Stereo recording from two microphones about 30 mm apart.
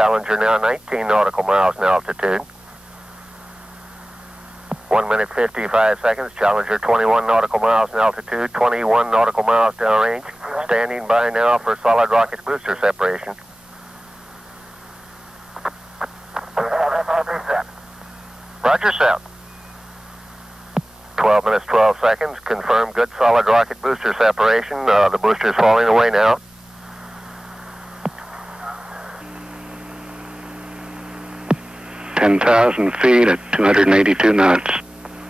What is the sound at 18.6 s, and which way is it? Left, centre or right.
Speech, right.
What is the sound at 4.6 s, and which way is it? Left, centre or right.
Speech, right.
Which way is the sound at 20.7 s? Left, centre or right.
Centre.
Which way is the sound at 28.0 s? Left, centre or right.
Right.